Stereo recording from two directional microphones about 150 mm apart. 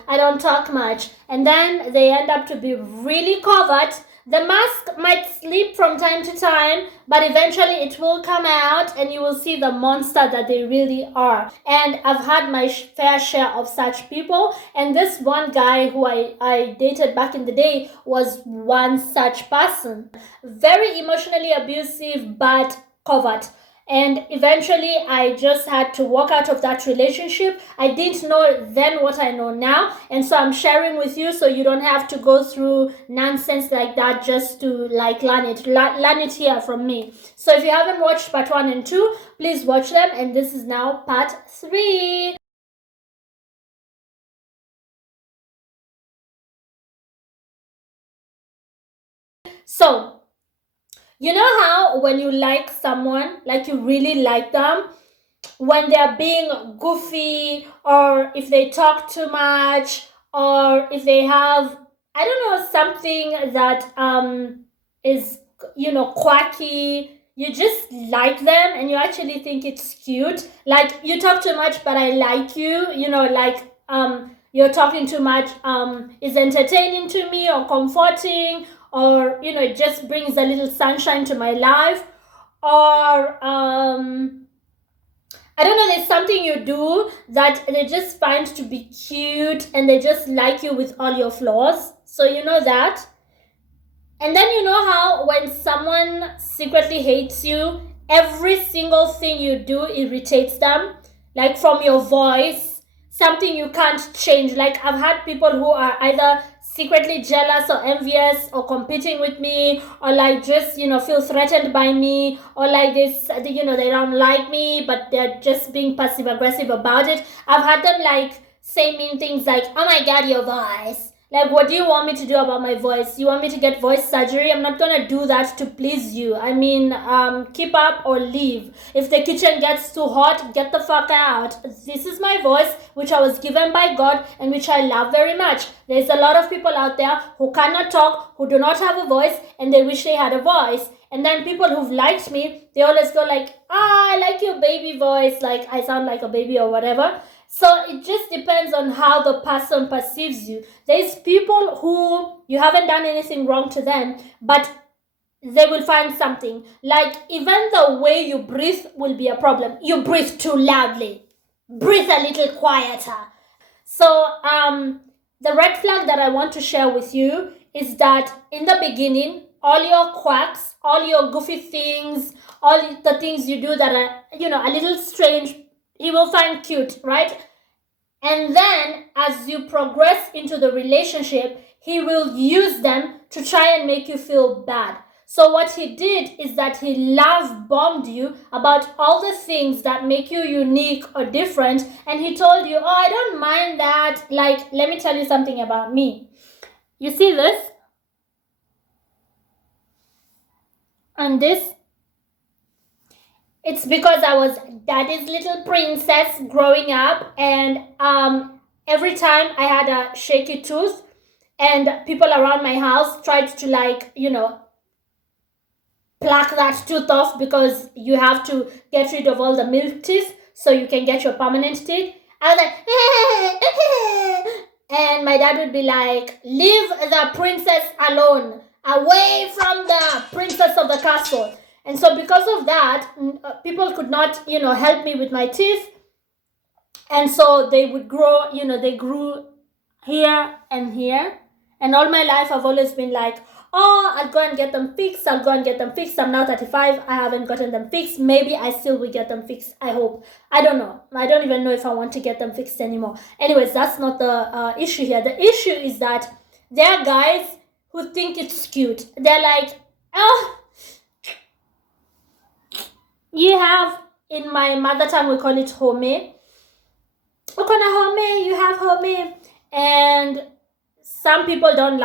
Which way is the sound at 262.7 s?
15° right (ahead or behind).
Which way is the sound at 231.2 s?
Centre (ahead or behind).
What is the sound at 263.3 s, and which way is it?
A woman's voice, 15° right (ahead or behind).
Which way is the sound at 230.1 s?
Centre (ahead or behind).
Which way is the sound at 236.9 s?
20° right (ahead or behind).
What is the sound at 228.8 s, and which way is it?
A woman's voice, 20° right (ahead or behind).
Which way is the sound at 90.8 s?
20° right (ahead or behind).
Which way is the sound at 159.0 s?
20° right (ahead or behind).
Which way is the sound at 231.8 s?
20° right (ahead or behind).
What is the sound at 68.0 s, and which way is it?
A woman's voice, 20° right (ahead or behind).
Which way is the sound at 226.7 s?
20° right (ahead or behind).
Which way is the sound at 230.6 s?
20° right (ahead or behind).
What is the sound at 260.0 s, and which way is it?
Gasp, 20° right (ahead or behind).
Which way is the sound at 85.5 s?
20° right (ahead or behind).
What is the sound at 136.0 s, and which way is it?
A woman's voice, 20° right (ahead or behind).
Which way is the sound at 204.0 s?
20° right (ahead or behind).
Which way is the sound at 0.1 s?
20° right (ahead or behind).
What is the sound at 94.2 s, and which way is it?
A woman's voice, 20° right (ahead or behind).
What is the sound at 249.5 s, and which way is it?
A woman's voice, 20° right (ahead or behind).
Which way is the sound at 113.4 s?
20° right (ahead or behind).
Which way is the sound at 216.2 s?
20° right (ahead or behind).